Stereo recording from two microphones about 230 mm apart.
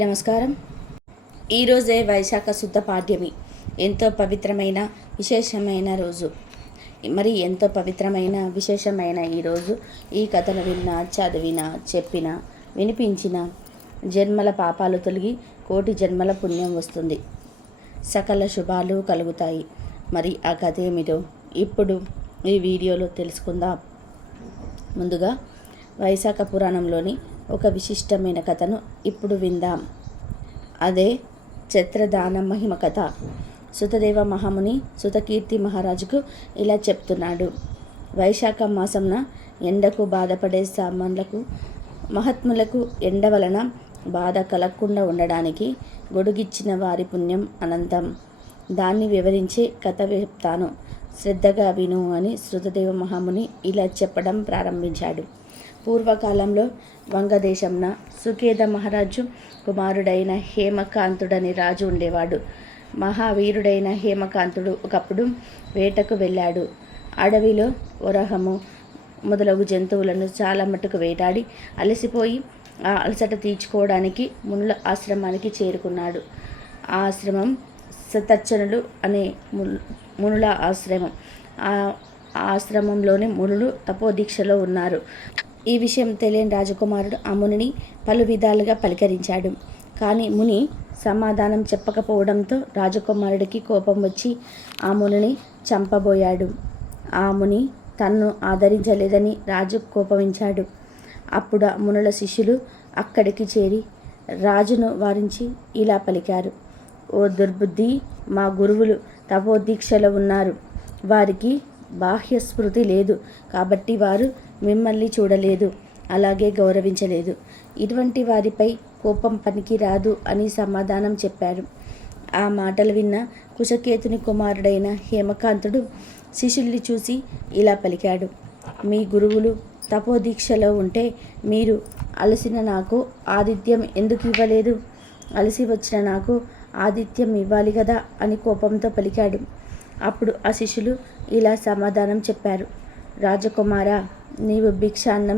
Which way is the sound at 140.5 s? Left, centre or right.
Centre.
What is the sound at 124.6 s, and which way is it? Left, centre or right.
A woman's voice, centre.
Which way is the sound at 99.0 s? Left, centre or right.
Left.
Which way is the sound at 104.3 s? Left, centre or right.
Centre.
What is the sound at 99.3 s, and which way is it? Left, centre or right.
A woman's voice, centre.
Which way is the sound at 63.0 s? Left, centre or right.
Centre.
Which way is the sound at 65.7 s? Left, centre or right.
Centre.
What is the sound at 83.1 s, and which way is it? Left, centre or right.
A woman's voice, centre.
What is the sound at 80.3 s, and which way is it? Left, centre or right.
A woman's voice, centre.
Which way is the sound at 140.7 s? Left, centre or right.
Centre.